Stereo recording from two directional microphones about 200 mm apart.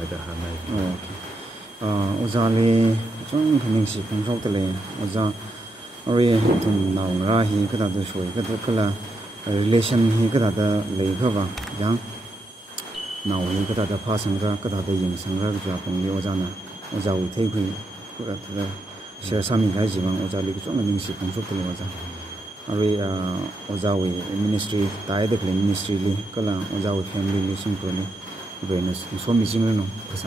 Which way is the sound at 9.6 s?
25° right (ahead or behind).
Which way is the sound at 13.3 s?
30° right (ahead or behind).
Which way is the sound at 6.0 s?
25° right (ahead or behind).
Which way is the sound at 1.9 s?
25° right (ahead or behind).